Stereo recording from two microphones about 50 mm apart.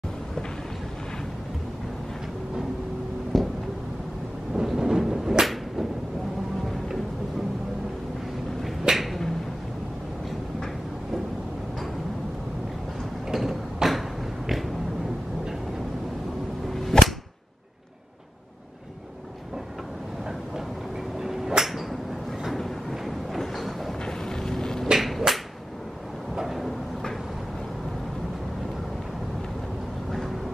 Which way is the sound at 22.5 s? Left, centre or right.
Centre.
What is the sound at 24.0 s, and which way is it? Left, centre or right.
Vehicle, centre.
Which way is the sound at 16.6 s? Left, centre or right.
Centre.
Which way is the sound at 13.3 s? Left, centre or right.
Centre.